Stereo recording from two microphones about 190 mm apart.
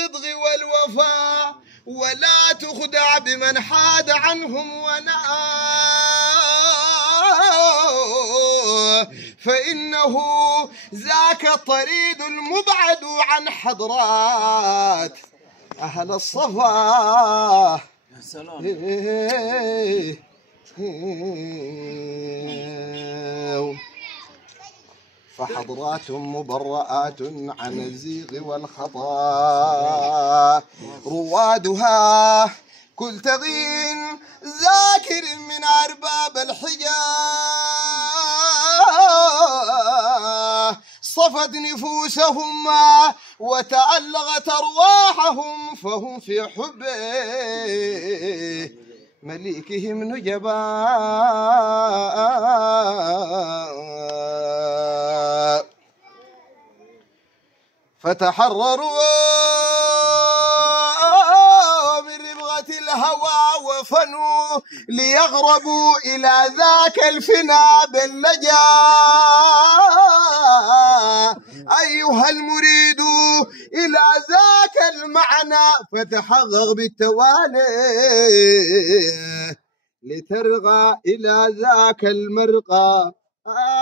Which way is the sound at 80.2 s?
65° left (ahead or behind).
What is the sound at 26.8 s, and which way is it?
Speech, centre (ahead or behind).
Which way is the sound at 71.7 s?
45° left (ahead or behind).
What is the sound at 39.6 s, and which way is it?
Music, 20° left (ahead or behind).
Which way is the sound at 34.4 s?
15° left (ahead or behind).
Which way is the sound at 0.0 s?
65° left (ahead or behind).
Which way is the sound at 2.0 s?
70° left (ahead or behind).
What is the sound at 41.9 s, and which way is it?
A man's voice, 20° left (ahead or behind).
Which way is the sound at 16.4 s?
35° left (ahead or behind).